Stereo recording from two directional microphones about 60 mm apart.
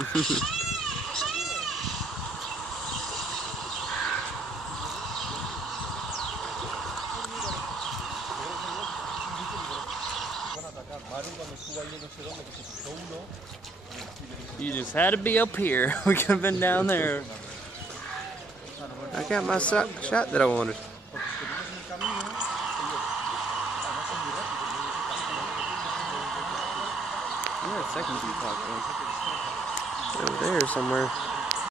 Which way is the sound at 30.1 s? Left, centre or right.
Centre.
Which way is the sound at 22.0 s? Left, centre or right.
Centre.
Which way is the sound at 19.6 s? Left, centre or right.
Centre.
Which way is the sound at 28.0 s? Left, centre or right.
Centre.